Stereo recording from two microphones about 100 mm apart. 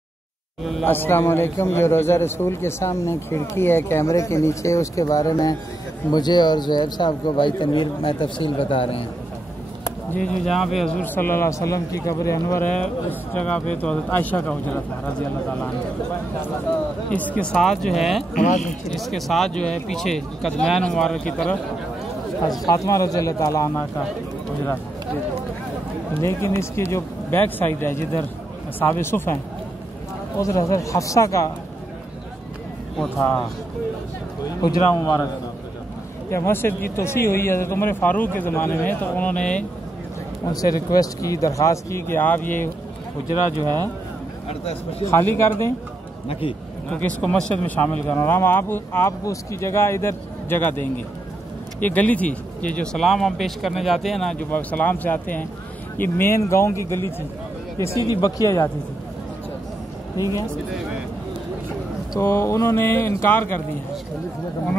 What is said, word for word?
अस्सलाम वालेकुम। जो रोज़ा रसूल के सामने खिड़की है कैमरे के नीचे, उसके बारे में मुझे और ज़ुहैब साहब को भाई तनवीर में तफसील बता रहे हैं। जी जी, जहाँ पे हज़ूर सल्लल्लाहु अलैहि वसल्लम की कब्र अनवर है, उस जगह पे तो हज़रत आयशा का हुजरा था रज़ी अल्लाह ताला अन्हा। इसके साथ जो है इसके साथ जो है पीछे कदमैन मुबारक की तरफ हज़रत फातिमा रज़ी अल्लाह ताला अन्हा का हुजरा था। लेकिन इसकी जो बैक साइड है, जिधर साहब सुफ़ हैं, उधर हज़रत हफ्सा का वो था हुजरा मुबारक। या मस्जिद की तोसी हुई हज़रत उमर फ़ारूक के ज़माने में, तो उन्होंने उनसे रिक्वेस्ट की, दरख्वास्त की कि आप ये हुजरा जो है खाली कर दें क्योंकि इसको मस्जिद में शामिल करना, और हम आप आपको उसकी जगह इधर जगह देंगे। ये गली थी, ये जो सलाम हम पेश करने जाते हैं ना, जो सलाम से आते हैं, ये मेन गांव की गली थी, ये सीधी बखिया जाती थी, ठीक है। तो उन्होंने इनकार कर दिया।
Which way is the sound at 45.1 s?
25° left (ahead or behind).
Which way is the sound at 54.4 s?
15° left (ahead or behind).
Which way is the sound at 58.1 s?
40° left (ahead or behind).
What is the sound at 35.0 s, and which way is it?
Speech, 35° left (ahead or behind).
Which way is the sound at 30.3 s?
35° left (ahead or behind).